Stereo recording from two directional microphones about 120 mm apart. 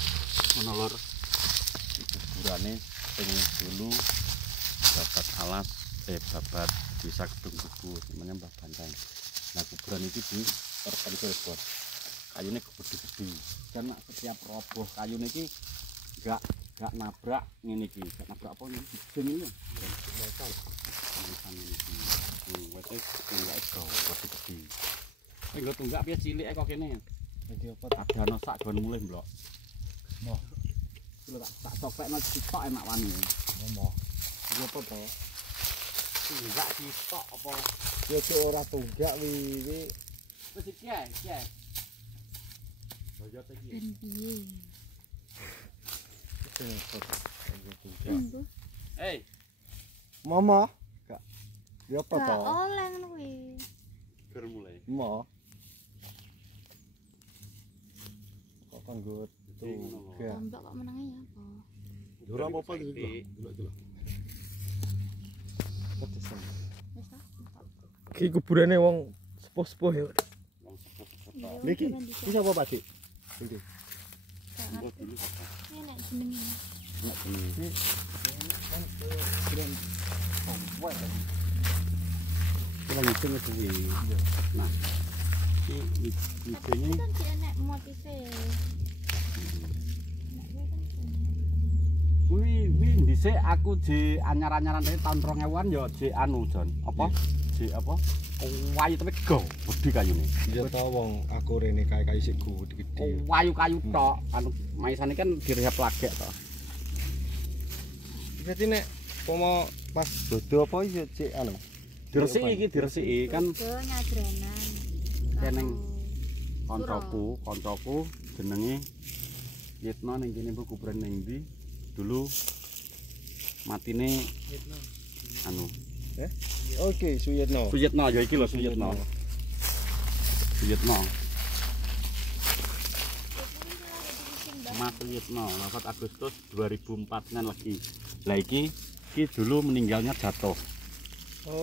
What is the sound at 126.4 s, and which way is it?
Speech, 55° left (ahead or behind).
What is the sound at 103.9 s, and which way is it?
Speech, 85° right.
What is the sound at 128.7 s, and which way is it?
Speech, 15° right (ahead or behind).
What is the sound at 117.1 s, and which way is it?
Speech, 20° right (ahead or behind).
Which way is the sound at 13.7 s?
75° right (ahead or behind).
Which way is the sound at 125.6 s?
50° left (ahead or behind).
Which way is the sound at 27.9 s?
60° left (ahead or behind).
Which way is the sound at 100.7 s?
70° left (ahead or behind).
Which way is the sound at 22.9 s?
25° right (ahead or behind).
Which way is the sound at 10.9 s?
25° right (ahead or behind).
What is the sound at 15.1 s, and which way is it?
Speech, 30° right (ahead or behind).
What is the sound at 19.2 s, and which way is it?
Speech, 50° right (ahead or behind).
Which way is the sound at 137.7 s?
35° left (ahead or behind).